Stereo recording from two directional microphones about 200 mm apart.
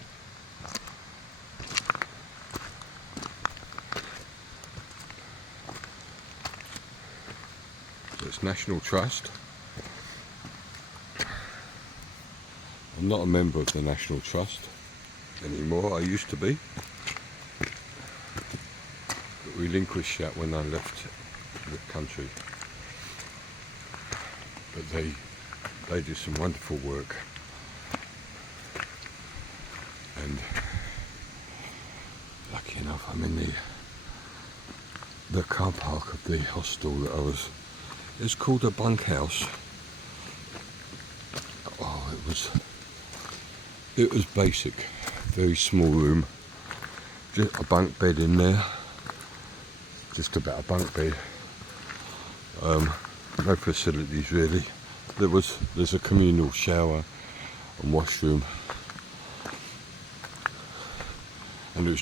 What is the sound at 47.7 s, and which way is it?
Speech, 20° right (ahead or behind).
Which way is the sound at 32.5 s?
25° right (ahead or behind).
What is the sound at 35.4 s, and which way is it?
Speech, 15° right (ahead or behind).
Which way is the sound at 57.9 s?
20° right (ahead or behind).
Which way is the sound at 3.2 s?
20° left (ahead or behind).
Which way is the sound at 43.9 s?
30° right (ahead or behind).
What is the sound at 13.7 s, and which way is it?
Speech, 40° left (ahead or behind).